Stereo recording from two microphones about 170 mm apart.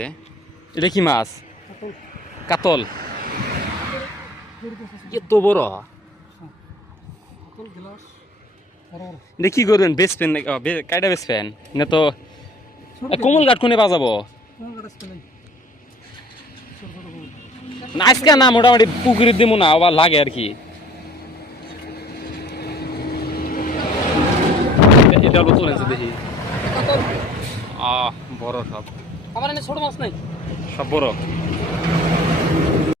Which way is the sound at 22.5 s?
70° left (ahead or behind).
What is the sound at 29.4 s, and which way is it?
Speech, 20° left (ahead or behind).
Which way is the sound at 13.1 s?
45° left (ahead or behind).